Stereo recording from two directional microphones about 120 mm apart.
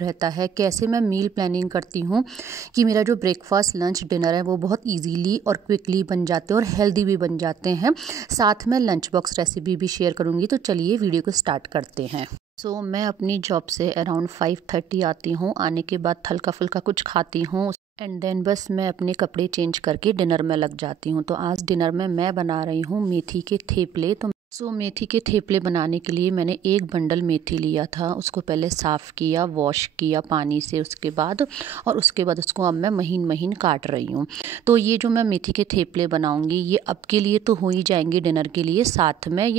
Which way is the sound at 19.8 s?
40° right (ahead or behind).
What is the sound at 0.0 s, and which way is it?
A woman's voice, 35° right (ahead or behind).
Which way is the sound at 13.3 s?
25° right (ahead or behind).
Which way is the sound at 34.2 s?
20° right (ahead or behind).